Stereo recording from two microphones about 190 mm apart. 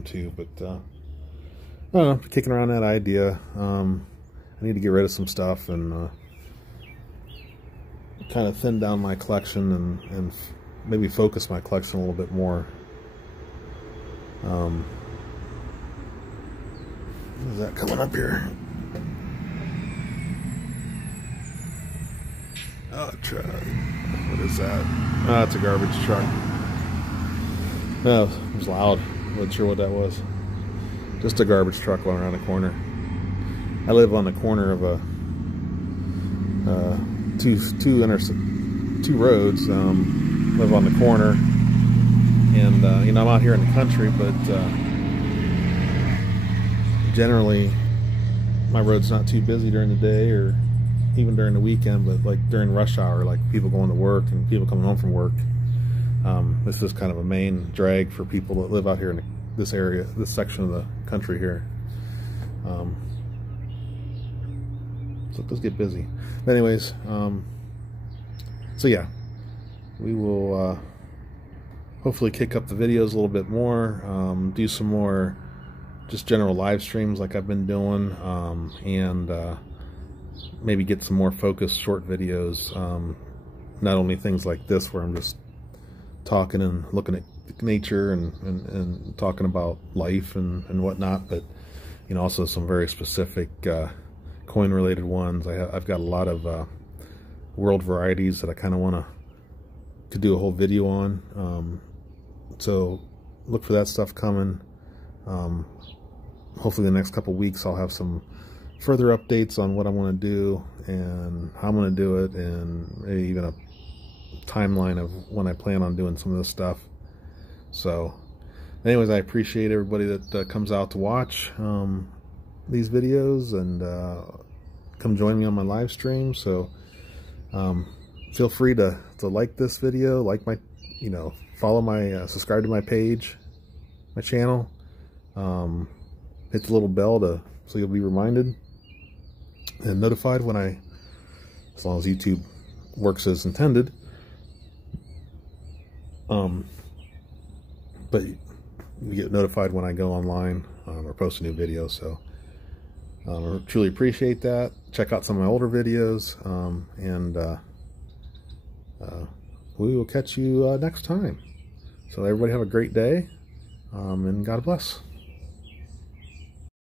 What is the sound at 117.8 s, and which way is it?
Speech, 5° left (ahead or behind).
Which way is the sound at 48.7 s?
25° left (ahead or behind).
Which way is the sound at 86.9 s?
Centre (ahead or behind).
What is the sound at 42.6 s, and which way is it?
Speech, 5° left (ahead or behind).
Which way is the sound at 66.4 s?
20° left (ahead or behind).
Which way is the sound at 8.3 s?
25° left (ahead or behind).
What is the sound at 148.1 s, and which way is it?
Speech, 20° left (ahead or behind).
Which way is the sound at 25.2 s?
5° right (ahead or behind).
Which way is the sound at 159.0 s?
15° left (ahead or behind).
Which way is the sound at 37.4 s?
20° left (ahead or behind).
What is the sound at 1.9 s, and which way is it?
Speech, centre (ahead or behind).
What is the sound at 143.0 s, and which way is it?
Speech, 20° left (ahead or behind).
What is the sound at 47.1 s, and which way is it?
Speech, 15° left (ahead or behind).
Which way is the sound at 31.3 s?
20° left (ahead or behind).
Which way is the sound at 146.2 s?
15° left (ahead or behind).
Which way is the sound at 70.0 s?
5° right (ahead or behind).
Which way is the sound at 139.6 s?
25° left (ahead or behind).